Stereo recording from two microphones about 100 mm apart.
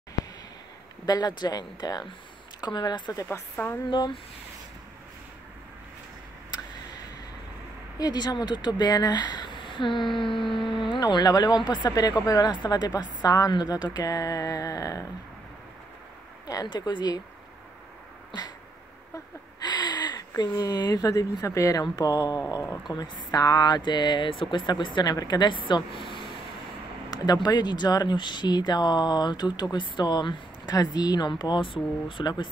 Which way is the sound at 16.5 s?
40° left (ahead or behind).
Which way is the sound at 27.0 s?
45° left (ahead or behind).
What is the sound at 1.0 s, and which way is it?
Speech, 45° left (ahead or behind).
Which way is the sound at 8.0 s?
45° left (ahead or behind).